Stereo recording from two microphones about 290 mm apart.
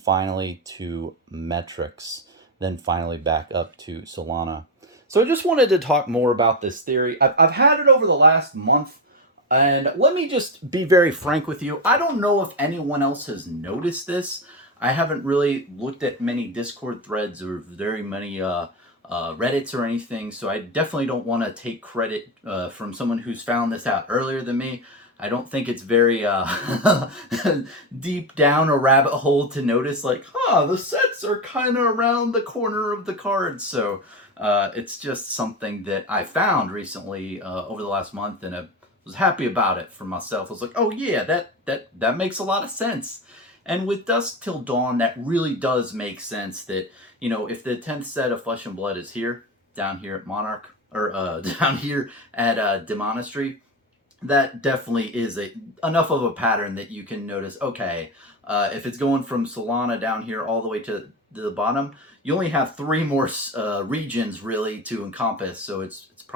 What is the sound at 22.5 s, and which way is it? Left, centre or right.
Speech, centre.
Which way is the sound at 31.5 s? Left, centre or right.
Centre.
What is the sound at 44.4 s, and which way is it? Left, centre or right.
Speech, centre.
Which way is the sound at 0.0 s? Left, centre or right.
Centre.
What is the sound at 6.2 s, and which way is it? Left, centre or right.
Speech, centre.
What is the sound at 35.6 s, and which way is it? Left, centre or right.
Speech, centre.